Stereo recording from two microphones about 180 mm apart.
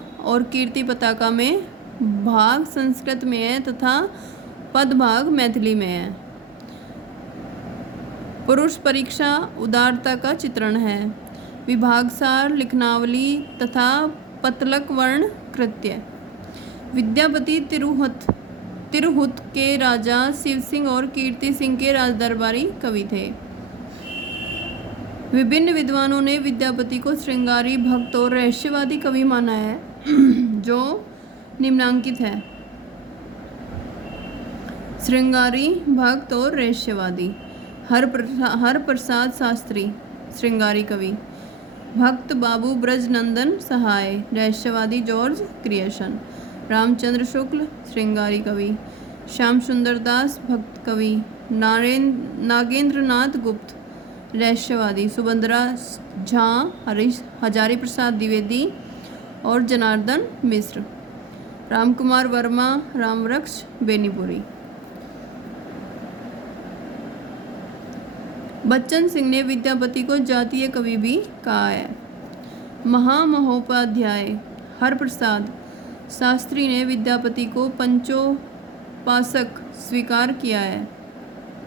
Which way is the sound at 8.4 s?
70° right (ahead or behind).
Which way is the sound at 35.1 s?
70° right (ahead or behind).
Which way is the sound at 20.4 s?
70° right (ahead or behind).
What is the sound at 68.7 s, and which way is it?
A woman's voice, 70° right (ahead or behind).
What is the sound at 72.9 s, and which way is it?
A woman's voice, 75° right (ahead or behind).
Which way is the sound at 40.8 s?
70° right (ahead or behind).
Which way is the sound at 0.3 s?
70° right (ahead or behind).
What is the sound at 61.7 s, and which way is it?
A woman's voice, 75° right (ahead or behind).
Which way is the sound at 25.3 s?
70° right (ahead or behind).